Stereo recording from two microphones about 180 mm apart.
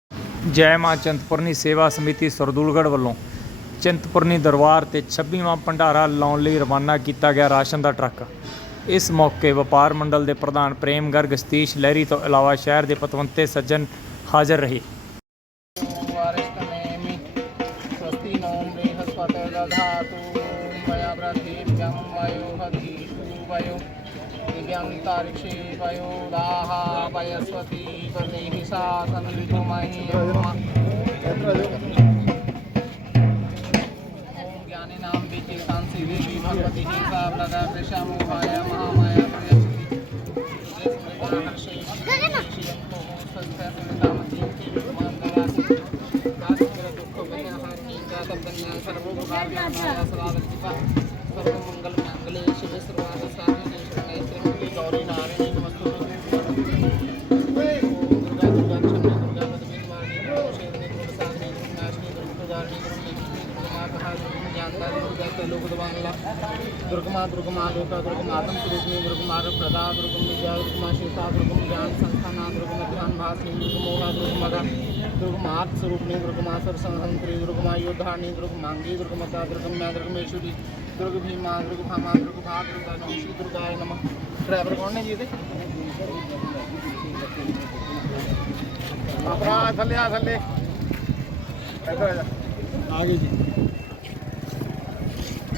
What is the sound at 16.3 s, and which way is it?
Music, 35° right (ahead or behind).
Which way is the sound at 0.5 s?
10° left (ahead or behind).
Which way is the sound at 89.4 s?
5° left (ahead or behind).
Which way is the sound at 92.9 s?
35° left (ahead or behind).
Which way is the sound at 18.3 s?
35° right (ahead or behind).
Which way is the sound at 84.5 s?
5° left (ahead or behind).